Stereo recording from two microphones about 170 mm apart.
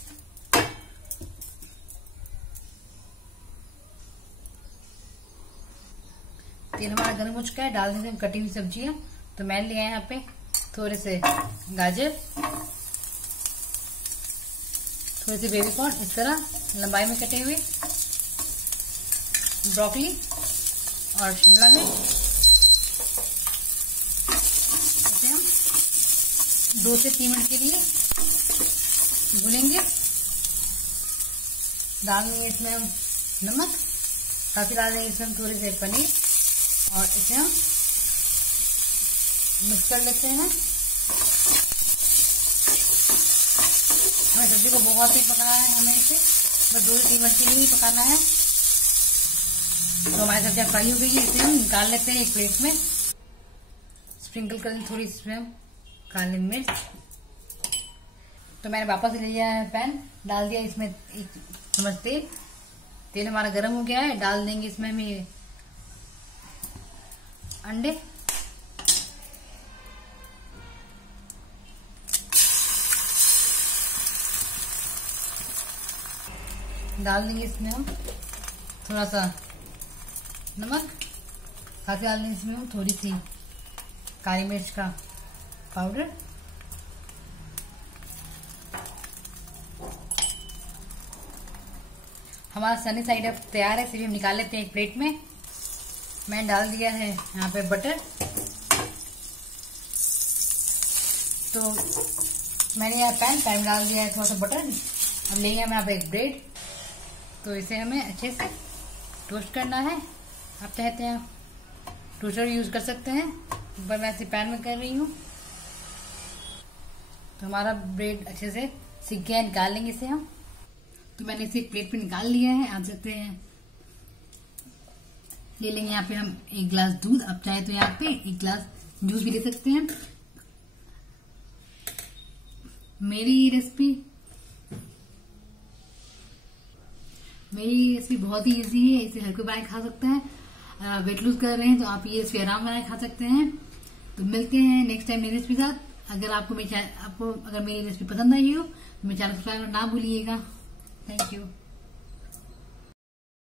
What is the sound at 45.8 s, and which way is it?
Sizzle, centre (ahead or behind).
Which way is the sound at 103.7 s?
15° right (ahead or behind).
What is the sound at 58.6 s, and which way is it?
A woman's voice, centre (ahead or behind).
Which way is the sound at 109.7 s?
Centre (ahead or behind).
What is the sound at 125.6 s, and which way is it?
A woman's voice, 10° left (ahead or behind).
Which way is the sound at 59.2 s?
10° right (ahead or behind).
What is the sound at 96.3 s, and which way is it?
A woman's voice, centre (ahead or behind).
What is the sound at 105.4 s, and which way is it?
Speech, 15° right (ahead or behind).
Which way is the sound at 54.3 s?
10° right (ahead or behind).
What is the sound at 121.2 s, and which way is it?
A woman's voice, centre (ahead or behind).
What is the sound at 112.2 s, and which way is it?
A woman's voice, centre (ahead or behind).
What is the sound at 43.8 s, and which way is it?
Sizzle, centre (ahead or behind).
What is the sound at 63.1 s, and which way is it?
A woman's voice, 5° right (ahead or behind).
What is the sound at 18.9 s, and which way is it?
Stir, centre (ahead or behind).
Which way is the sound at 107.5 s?
5° right (ahead or behind).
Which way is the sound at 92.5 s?
Centre (ahead or behind).